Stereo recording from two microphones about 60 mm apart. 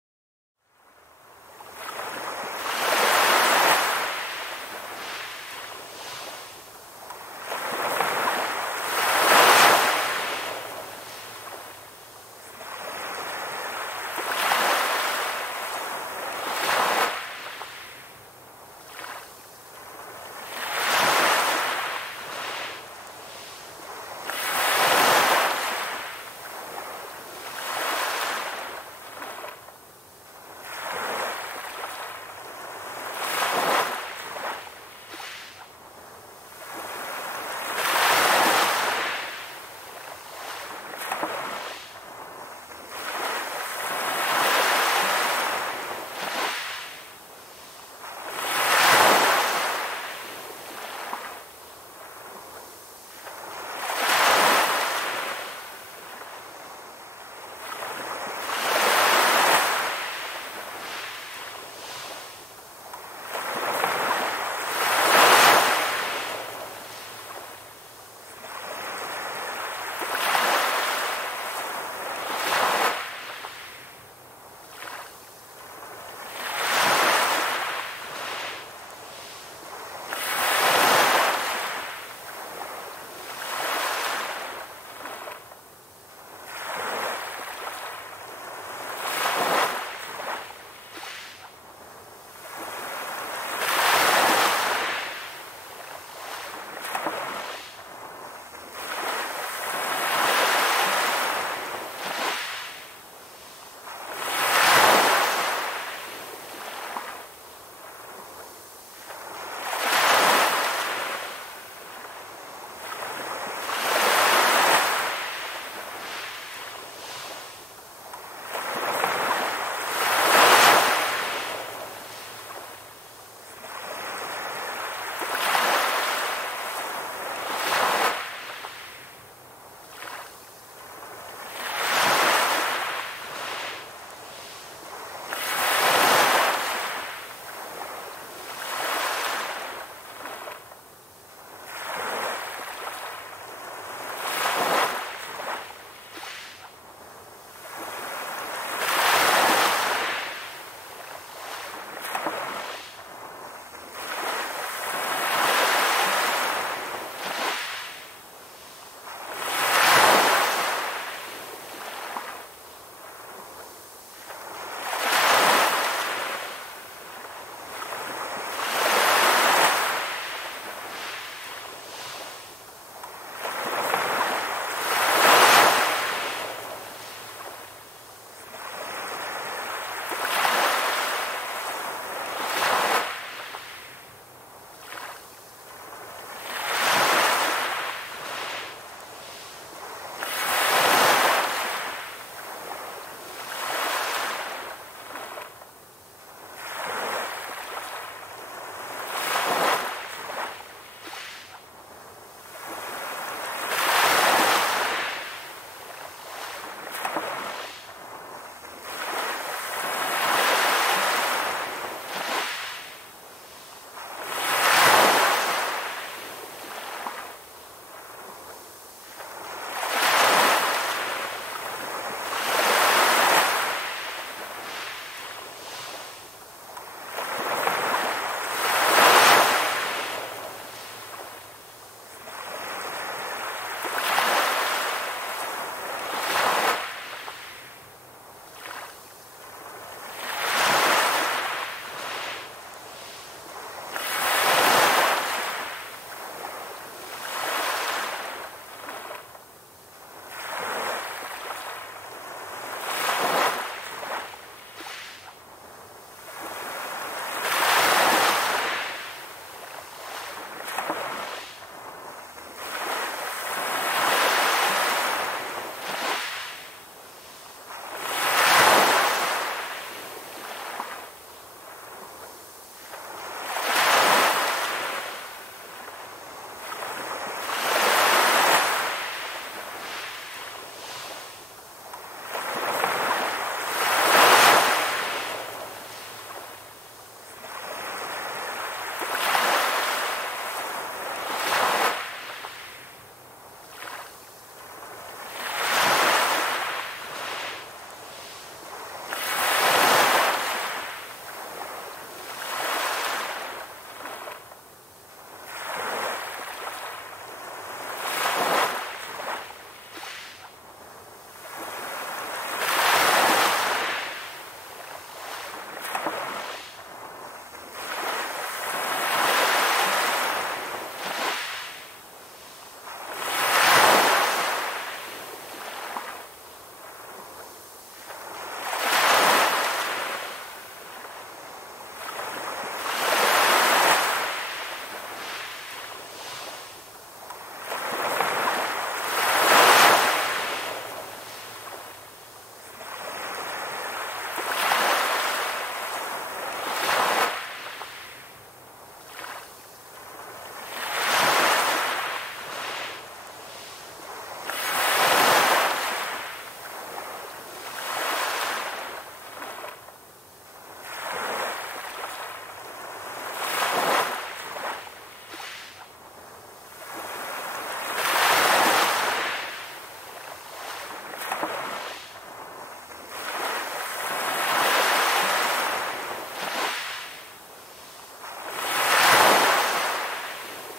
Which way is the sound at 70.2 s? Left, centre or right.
Centre.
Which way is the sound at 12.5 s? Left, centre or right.
Right.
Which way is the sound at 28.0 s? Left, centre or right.
Centre.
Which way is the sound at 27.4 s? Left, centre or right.
Left.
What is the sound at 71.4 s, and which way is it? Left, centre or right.
Waves, left.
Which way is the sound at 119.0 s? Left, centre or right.
Right.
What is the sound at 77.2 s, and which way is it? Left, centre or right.
Waves, centre.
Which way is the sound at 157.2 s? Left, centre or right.
Centre.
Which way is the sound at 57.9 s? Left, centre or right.
Right.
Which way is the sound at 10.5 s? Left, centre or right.
Left.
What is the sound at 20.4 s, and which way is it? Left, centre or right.
Waves, right.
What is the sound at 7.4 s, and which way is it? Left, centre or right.
Boat, right.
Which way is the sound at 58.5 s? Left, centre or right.
Centre.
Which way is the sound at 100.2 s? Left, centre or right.
Centre.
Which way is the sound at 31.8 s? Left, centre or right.
Left.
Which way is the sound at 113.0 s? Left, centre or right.
Right.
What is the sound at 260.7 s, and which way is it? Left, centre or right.
Boat, left.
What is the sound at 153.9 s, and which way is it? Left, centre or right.
Waves, right.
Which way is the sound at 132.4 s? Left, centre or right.
Centre.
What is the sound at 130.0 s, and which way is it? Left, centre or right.
Boat, left.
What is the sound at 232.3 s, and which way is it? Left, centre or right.
Stream, right.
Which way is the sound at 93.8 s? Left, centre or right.
Centre.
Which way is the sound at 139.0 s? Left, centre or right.
Centre.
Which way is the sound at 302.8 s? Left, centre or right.
Centre.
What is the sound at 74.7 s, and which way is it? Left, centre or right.
Boat, left.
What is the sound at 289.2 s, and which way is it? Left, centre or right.
Boat, centre.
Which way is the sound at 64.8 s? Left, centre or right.
Left.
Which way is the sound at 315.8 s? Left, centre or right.
Left.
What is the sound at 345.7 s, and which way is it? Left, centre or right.
Ocean, left.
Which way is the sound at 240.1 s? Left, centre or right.
Right.